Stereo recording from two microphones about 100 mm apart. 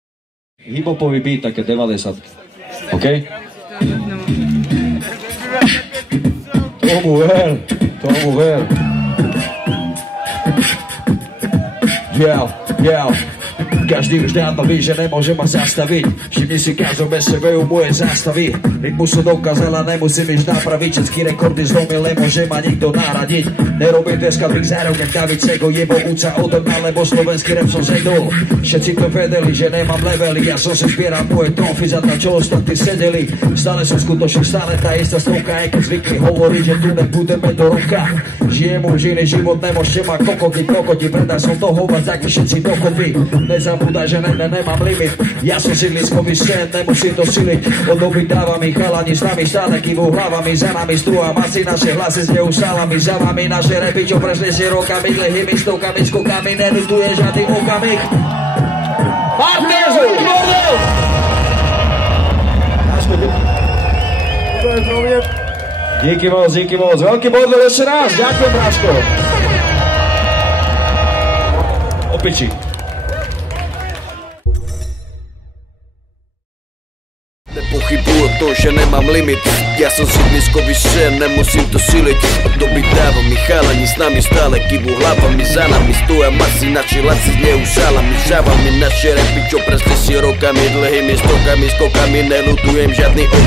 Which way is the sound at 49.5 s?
20° left (ahead or behind).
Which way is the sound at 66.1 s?
20° left (ahead or behind).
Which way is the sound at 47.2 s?
20° left (ahead or behind).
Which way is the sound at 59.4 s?
20° left (ahead or behind).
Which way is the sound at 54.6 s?
25° left (ahead or behind).